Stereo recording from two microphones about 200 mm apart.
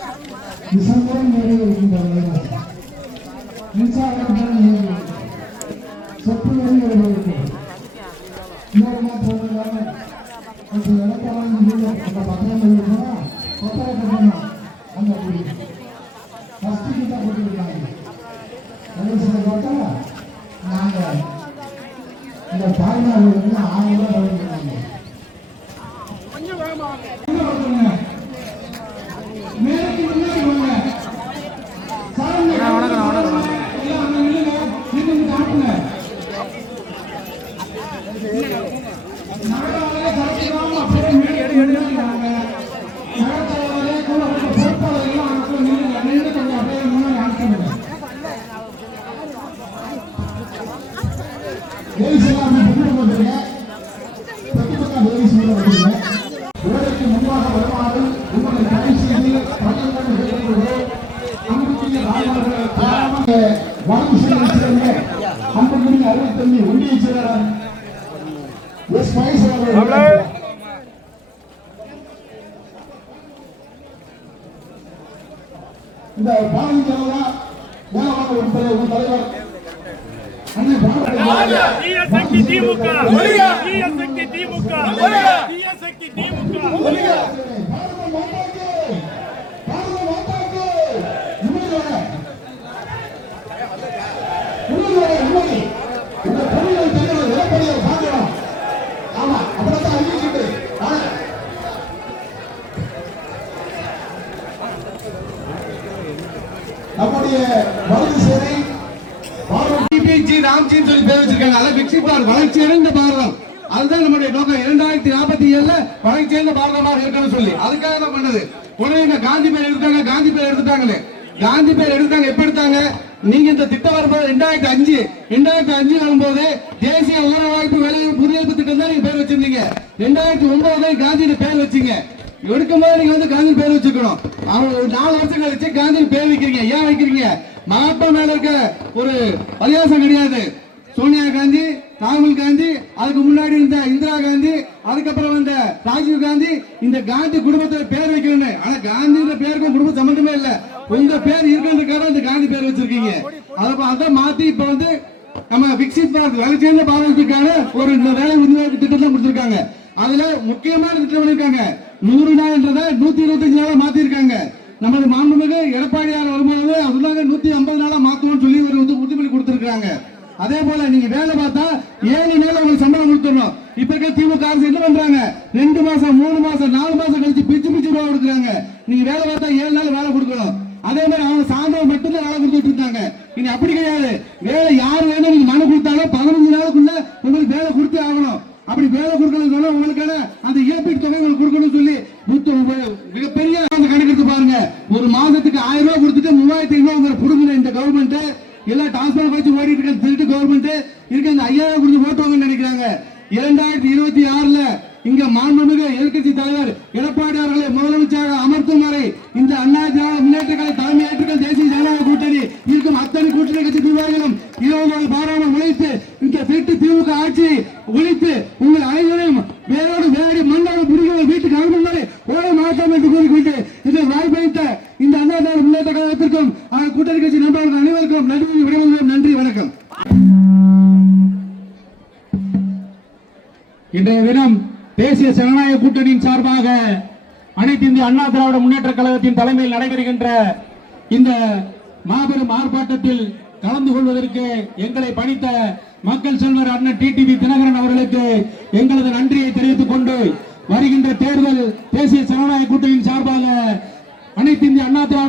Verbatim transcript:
நிசம்பரம் நிறைவேறுகின்றனர். மின்சாரம் சொத்து நிறைவேறுகிறது. இன்னொரு மாற்றம் அந்த இடத்தெல்லாம் அந்த பத்திரம் எழுதுனா பத்திரம் கட்டணும். அந்த ஃபஸ்ட்டு கிட்ட போட்டுருக்காங்க. அது சில பார்த்தா நாங்கள் இந்த தாய்மார்களுக்கு ஆயிரம் ரூபாய் வழங்கிருக்காங்க. மேற்கு முன்னாடி வாங்க. வணக்கம் வணக்கம் எல்லாம் நில்லுங்க. நின்று காட்டுங்க. நகராலே சத்தியமாக அப்படியே மேற்கு முன்னாடி வாங்க. நகரத்தாலே கூட பொறுப்பாளர் எல்லாம் அங்கே நில்லுங்க. நின்று கொஞ்சம் அப்படியே முன்னாடி அனுப்புங்க. லேடிஸ் எல்லாம் முன்னாடி வந்துருங்க. பத்து பக்கம் லேடிஸ் முன்னாடி வந்துருங்க. வேலைக்கு முன்பாக வருமாறு உங்களை தடை செய்து பணியுடன் வெளியிடுவது அன்புக்குரிய தாய்மார்கள் வழக்கு சேர்ந்த அன்புக்குரிய அறுபத்தஞ்சு ஒன்றிய செயலாளர் எஸ் மகேஸ்வரன் அவர்கள் இந்த பாரதிய ஜனதா மேலவாக உட்பட உங்கள் தலைவர் திமுக திமுக நம்முடைய வலது சேனை ராம்ஜின்னு சொல்லி பேர் வச்சிருக்காங்க. அதை வெற்றிப்பார் வளர்ச்சி அடைந்த பாரதம், அதுதான் நம்முடைய நோக்கம். இரண்டாயிரத்தி நாற்பத்தி ஏழுல வளர்ச்சி அடைந்த பாரதமாக இருக்கணும்னு சொல்லி அதுக்காக தான் பண்ணது. உடனே காந்தி பேர் எடுத்தாங்க. காந்தி பேர் எடுத்துட்டாங்களே காந்தி பேர் எடுத்தாங்க. எப்ப எடுத்தாங்க? நீங்க இந்த திட்டம் வரும்போது ரெண்டாயிரத்தி அஞ்சு ரெண்டாயிரத்தி அஞ்சு வரும்போது தேசிய ஊர வாய்ப்பு வேலை புதியமைப்பு திட்டம் தான் நீங்க பேர் வச்சிருந்தீங்க. ரெண்டாயிரத்தி ஒன்பதுல காந்தி பேர் வச்சீங்க. எடுக்கும்போது நீங்க வந்து காந்தி பேர் வச்சுக்கணும். அவங்க நாலு வருஷம் கழிச்சு காந்தி பேர் வைக்கிறீங்க. ஏன் வைக்கிறீங்க? மகாத்மா மேல இருக்க ஒரு பரியாசம் கிடையாது. சோனியா காந்தி, ராகுல் காந்தி, அதுக்கு முன்னாடி இருந்த இந்திரா காந்தி, அதுக்கப்புறம் வந்த ராஜீவ் காந்தி, இந்த காந்தி குடும்பத்துல பேர் வைக்கணும். ஆனா காந்தி பேருக்கும் குடும்ப சம்பந்தமே இல்ல. உங்க பேர் இருக்கிறதுக்காக இந்த காந்தி பேர் வச்சிருக்கீங்க. அதை மாத்தி இப்ப வந்து நம்ம விக்சித் பாரத் வளர்ச்சி சேர்ந்த பாரதத்துக்கான ஒரு வேலை உருவாக்க திட்டம் தான் கொடுத்திருக்காங்க. அதுல முக்கியமான திட்டம் பண்ணிருக்காங்க. நூறு நாள் என்றதை நூத்தி இருபத்தி அஞ்சு நாளா மாத்தி இருக்காங்க. நமது மாண்புமிகு எடப்பாடியார் வரும்போது அதுதான் நூத்தி ஐம்பது நாளா மாத்துவோம்னு சொல்லி ஒரு வந்து உறுதிமொழி கொடுத்திருக்காங்க. அதே போல நீங்க வேலை பார்த்தா ஏழு நாள் உங்களுக்கு சம்பளம் கொடுத்துடணும். இப்ப இருக்க திமுக அரசு என்ன பண்றாங்க? ரெண்டு மாசம் மூணு மாசம் நாலு மாசம் கழிச்சு பிச்சு பிச்சு ரூபா கொடுக்குறாங்க. நீங்க வேலை பார்த்தா ஏழு நாள் வேலை கொடுக்கணும். அதே மாதிரி அவங்க சாயந்தரம் மட்டும்தான் வேலை கொடுத்துட்டு இருக்காங்க. நீங்க அப்படி கிடையாது. வேலை யார் வேணும் நீங்க மனு கொடுத்தாலும் பதினஞ்சு நாளுக்குள்ள உங்களுக்கு வேலை கொடுத்தே ஆகணும். அப்படி வேலை கொடுக்கணும் உங்களுக்கான அந்த இழப்பீட்டு தொகை உங்களுக்கு கொடுக்கணும்னு சொல்லி மிகப்பெரிய கணக்கெடுத்து பாருங்க. ஒரு மாதத்துக்கு ஆயிரம் ரூபாய் கொடுத்துட்டு மூவாயிரத்தி ஐநூறு கொடுங்க. இந்த கவர்மெண்ட் எல்லாம் டிரான்ஸ்பர் வச்சு ஓடிட்டு இருக்க திருட்டு கவர்மெண்ட் இருக்க அந்த ஐயாயிரம் கொடுத்து ஓட்டுவாங்கன்னு நினைக்கிறாங்க. இரண்டாயிரத்தி இருபத்தி ஆறுல இங்க மாண்புமிகு எதிர்க்கட்சி தலைவர் எடப்பாடி அவர்களை முதலமைச்சராக அமர்த்தும் வரை இந்த அண்ணா திராவிட முன்னேற்ற கழக தலைமையேற்ற தேசிய ஜனநாயக கூட்டணி இருக்கும் அத்தனை கூட்டணி கட்சி நிர்வாகிகளும் இரவு நாள் பாராமல் உழைத்து இந்த திருட்டு திமுக ஆட்சியை ஒழித்து உங்கள் அனைவரையும் வேரோடு வேடி மண்ணோடு புரிகளை வீட்டுக்கு அனுப்பும் வரை ஓட மாற்றம் என்று கூறிக்கொண்டு இதை வாய்ப்பளித்த இந்த அண்ணா திராவிட முன்னேற்ற கழகத்திற்கும் கூட்டணி கட்சி நண்பர்கள் அனைவருக்கும் நன்றி விடைபெறுகிறோம். நன்றி, வணக்கம். இன்றைய தினம் தேசிய ஜனநாயக கூட்டணியின் சார்பாக அனைத்து இந்திய அண்ணா திராவிட முன்னேற்ற கழகத்தின் தலைமையில் நடைபெறுகின்ற இந்த மாபெரும் ஆர்ப்பாட்டத்தில் கலந்து கொள்வதற்கு எங்களை பணித்த மக்கள் செல்வர் அண்ணன் டிடிவி தினகரன் அவர்களுக்கு எங்களது நன்றியை தெரிவித்துக் கொண்டு வருகின்ற தேர்தல் தேசிய ஜனநாயக கூட்டணியின் சார்பாக அனைத்து இந்திய அண்ணா திராவிட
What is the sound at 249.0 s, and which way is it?
A man's voice, 60° right (ahead or behind).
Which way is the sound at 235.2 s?
55° right (ahead or behind).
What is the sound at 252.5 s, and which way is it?
A man's voice, 55° right (ahead or behind).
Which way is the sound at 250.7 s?
30° left (ahead or behind).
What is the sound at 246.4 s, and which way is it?
A man's voice, 50° right (ahead or behind).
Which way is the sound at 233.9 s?
50° left (ahead or behind).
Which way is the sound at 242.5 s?
25° left (ahead or behind).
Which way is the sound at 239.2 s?
15° right (ahead or behind).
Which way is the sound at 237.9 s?
40° right (ahead or behind).